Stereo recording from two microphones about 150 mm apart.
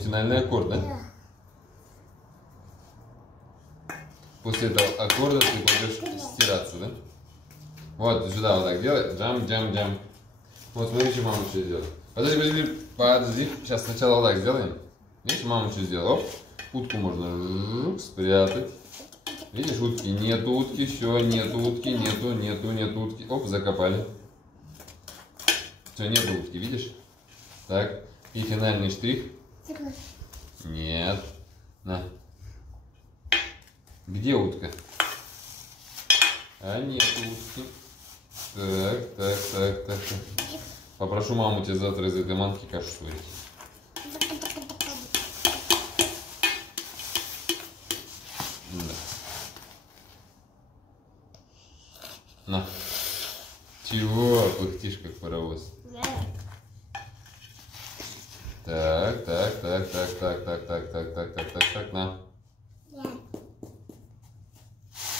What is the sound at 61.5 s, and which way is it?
Dishes, 30° right (ahead or behind).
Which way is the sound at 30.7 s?
25° right (ahead or behind).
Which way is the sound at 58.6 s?
25° right (ahead or behind).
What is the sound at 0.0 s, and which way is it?
Speech, 30° right (ahead or behind).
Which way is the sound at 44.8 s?
5° right (ahead or behind).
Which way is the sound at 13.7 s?
30° right (ahead or behind).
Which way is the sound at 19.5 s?
25° right (ahead or behind).